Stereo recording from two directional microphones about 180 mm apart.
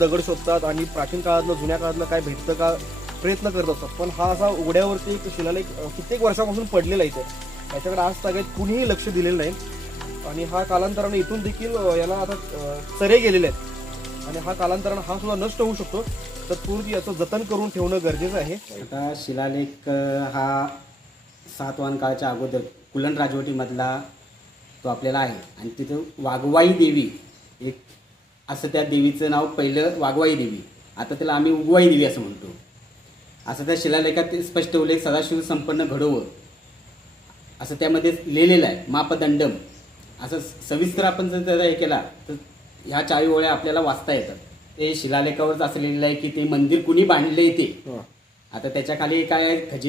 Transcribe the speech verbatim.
दगड शोधतात आणि प्राचीन काळातलं जुन्या काळातलं काय भेटतं का प्रयत्न करत असतात, पण हा असा उघड्यावरती एक शिलालेख कित्येक वर्षापासून पडलेला इथे, याच्याकडे आज तागायत कुणीही लक्ष दिलेलं नाही. आणि हा कालांतराने इथून देखील याला आता चरे गेलेले आहेत आणि हा कालांतराने हा सुद्धा नष्ट होऊ शकतो. तर पूर्वी याचं जतन करून ठेवणं गरजेचं आहे. आता शिलालेख हा सातवाहन काळाच्या अगोदर कुलन राजवटीमधला तो आपल्याला आहे आणि तिथं वाघवाई देवी एक असं त्या देवीचं नाव पहिलं वाघवाई देवी, आता त्याला आम्ही उगवाई देवी असं म्हणतो. असं त्या शिलालेखात स्पष्ट उल्लेख सदाशिव संपन्न घडवं असं त्यामध्ये लिहिलेलं आहे. मापदंडम असं सविस्तर आपण जर त्याचा हे केला तर ह्या चाळी ओळ्या आपल्याला वाचता येतात. ते शिलालेखावरच असं लिहिलेलं आहे की ते मंदिर कुणी बांधले ते. आता त्याच्या खाली काय खजिना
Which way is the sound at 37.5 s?
25° left (ahead or behind).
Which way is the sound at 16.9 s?
10° right (ahead or behind).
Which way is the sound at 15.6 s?
10° right (ahead or behind).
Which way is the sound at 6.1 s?
15° right (ahead or behind).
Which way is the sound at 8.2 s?
15° right (ahead or behind).